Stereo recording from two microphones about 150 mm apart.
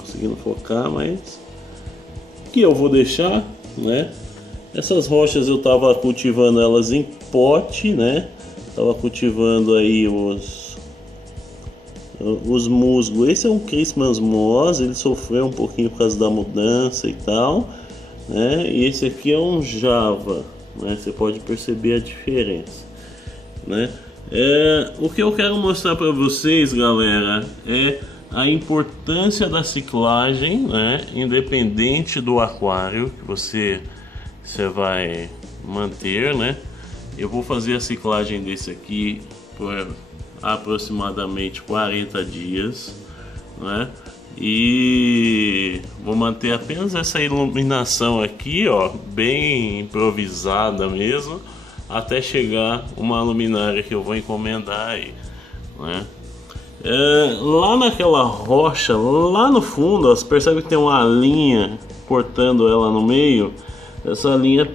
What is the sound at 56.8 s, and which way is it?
Speech, centre (ahead or behind).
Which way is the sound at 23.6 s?
Centre (ahead or behind).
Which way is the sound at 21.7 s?
15° left (ahead or behind).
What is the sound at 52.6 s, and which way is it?
Speech, 10° left (ahead or behind).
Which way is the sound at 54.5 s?
20° left (ahead or behind).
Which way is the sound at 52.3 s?
20° left (ahead or behind).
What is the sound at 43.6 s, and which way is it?
Speech, 5° left (ahead or behind).